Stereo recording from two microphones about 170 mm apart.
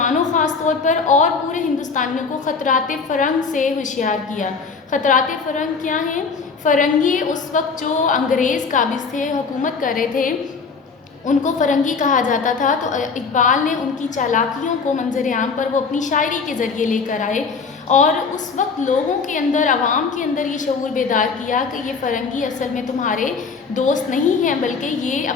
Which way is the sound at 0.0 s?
50° left (ahead or behind).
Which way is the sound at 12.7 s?
45° left (ahead or behind).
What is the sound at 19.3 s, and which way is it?
A woman's voice, 50° left (ahead or behind).